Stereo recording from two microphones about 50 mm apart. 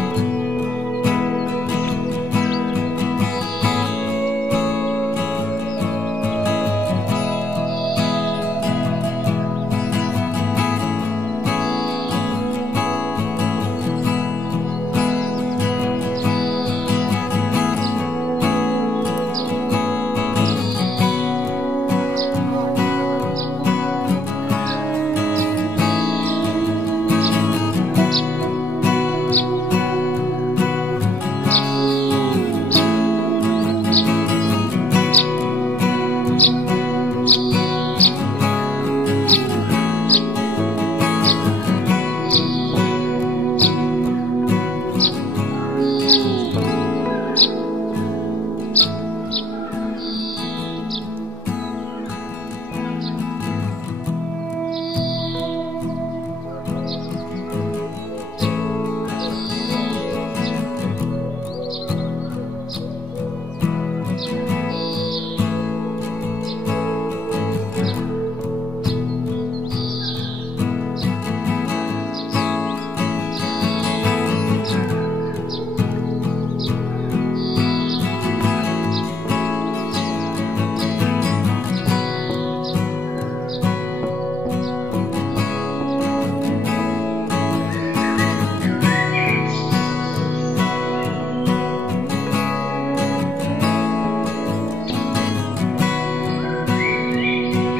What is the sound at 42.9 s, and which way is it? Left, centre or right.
Music, left.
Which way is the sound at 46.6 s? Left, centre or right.
Left.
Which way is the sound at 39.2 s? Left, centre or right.
Left.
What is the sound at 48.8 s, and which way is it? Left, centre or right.
Music, left.